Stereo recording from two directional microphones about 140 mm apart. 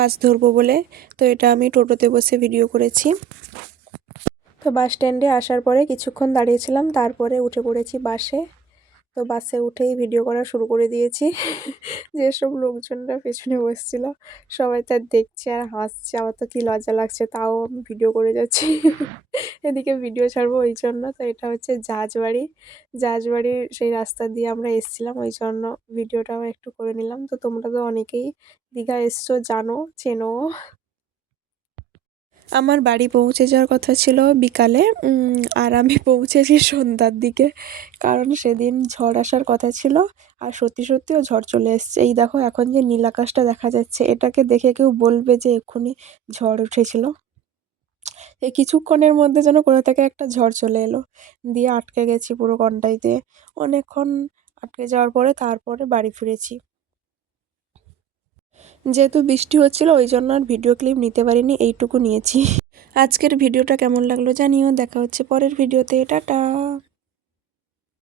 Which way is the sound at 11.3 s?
25° left (ahead or behind).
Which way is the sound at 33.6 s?
90° right.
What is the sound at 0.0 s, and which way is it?
A woman's voice, 90° right.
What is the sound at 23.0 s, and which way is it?
Speech, 25° left (ahead or behind).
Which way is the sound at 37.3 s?
90° right.